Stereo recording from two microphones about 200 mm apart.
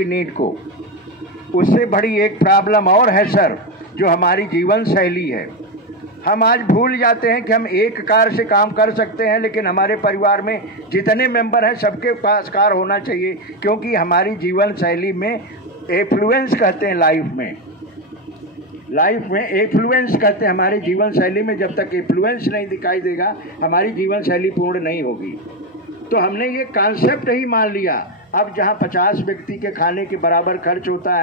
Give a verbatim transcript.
NEET को। उससे बड़ी एक प्रॉब्लम और है सर, जो हमारी जीवन शैली है। हम आज भूल जाते हैं कि हम एक कार से काम कर सकते हैं, लेकिन हमारे परिवार में जितने मेंबर हैं सबके पास कार होना चाहिए, क्योंकि हमारी जीवन शैली में एफ्लुएंस कहते हैं लाइफ में लाइफ में एफ्लुएंस कहते हैं हमारी जीवन शैली में। जब तक एफ्लुएंस नहीं दिखाई देगा हमारी जीवन शैली पूर्ण नहीं होगी। तो हमने ये कॉन्सेप्ट ही मान लिया। अब जहाँ पचास व्यक्ति के खाने के बराबर खर्च होता है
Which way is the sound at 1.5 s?
45° left (ahead or behind).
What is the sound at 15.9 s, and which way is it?
A man's voice, 50° left (ahead or behind).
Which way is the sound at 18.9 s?
45° left (ahead or behind).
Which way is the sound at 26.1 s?
50° left (ahead or behind).